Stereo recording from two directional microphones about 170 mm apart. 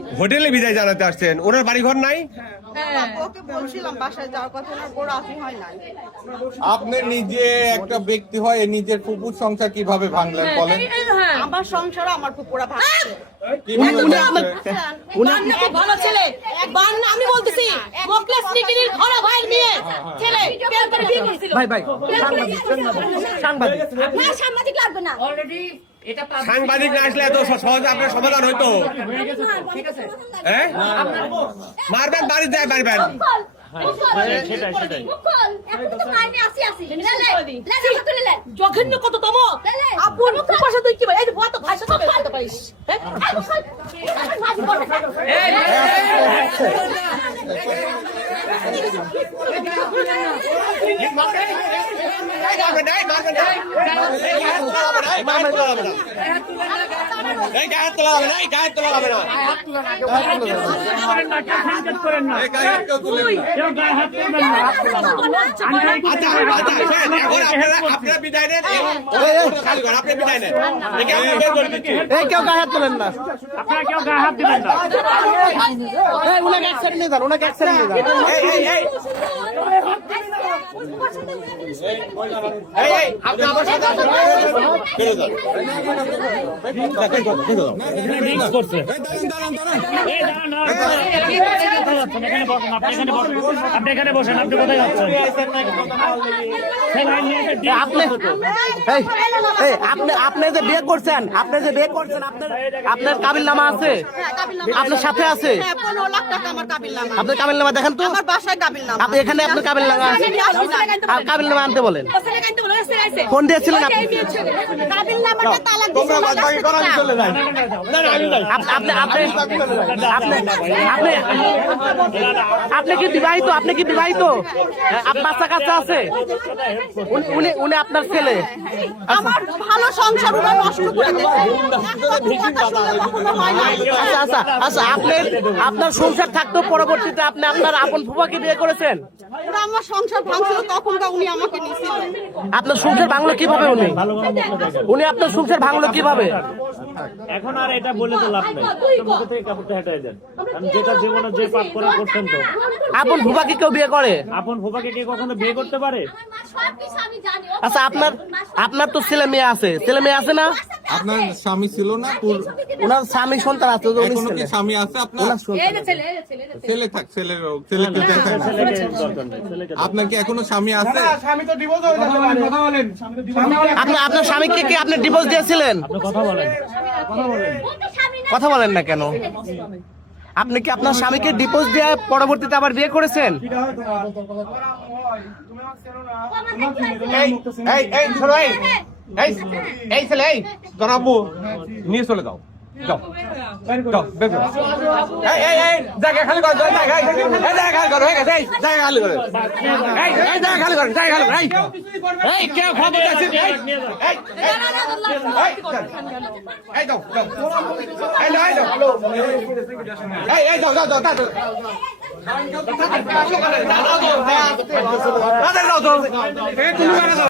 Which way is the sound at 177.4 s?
70° right (ahead or behind).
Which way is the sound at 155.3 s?
20° left (ahead or behind).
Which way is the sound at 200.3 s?
20° left (ahead or behind).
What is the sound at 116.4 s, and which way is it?
Speech, 20° left (ahead or behind).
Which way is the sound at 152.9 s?
10° right (ahead or behind).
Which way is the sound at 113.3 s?
5° right (ahead or behind).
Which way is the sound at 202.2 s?
35° left (ahead or behind).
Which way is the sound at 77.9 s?
15° left (ahead or behind).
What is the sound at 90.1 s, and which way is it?
Speech, 45° left (ahead or behind).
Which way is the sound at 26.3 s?
60° left (ahead or behind).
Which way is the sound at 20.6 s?
45° right (ahead or behind).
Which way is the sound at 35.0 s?
65° right (ahead or behind).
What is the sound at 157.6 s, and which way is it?
Speech, 10° right (ahead or behind).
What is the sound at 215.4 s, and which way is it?
Speech, 15° left (ahead or behind).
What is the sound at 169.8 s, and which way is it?
Speech, 20° right (ahead or behind).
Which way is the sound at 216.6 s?
60° right (ahead or behind).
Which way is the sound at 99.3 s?
15° right (ahead or behind).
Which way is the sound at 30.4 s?
65° left (ahead or behind).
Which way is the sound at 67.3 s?
75° left (ahead or behind).